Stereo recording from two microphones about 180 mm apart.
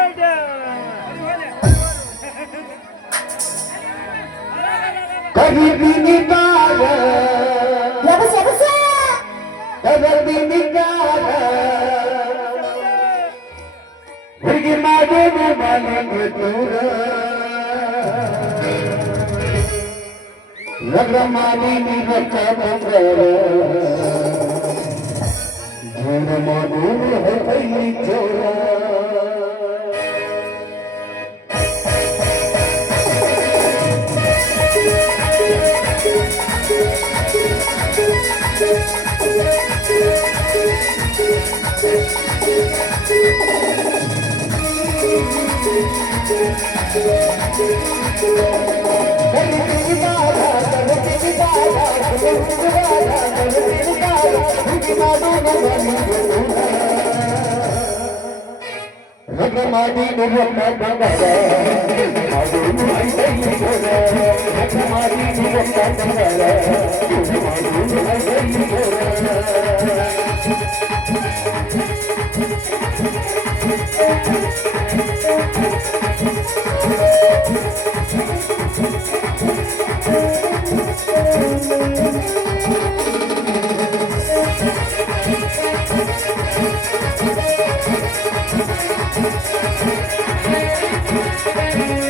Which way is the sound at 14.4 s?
15° left (ahead or behind).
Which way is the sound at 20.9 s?
20° left (ahead or behind).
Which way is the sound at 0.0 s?
55° left (ahead or behind).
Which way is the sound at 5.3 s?
20° left (ahead or behind).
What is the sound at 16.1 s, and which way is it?
Speech, 20° left (ahead or behind).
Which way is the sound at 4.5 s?
55° left (ahead or behind).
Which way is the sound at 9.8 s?
20° left (ahead or behind).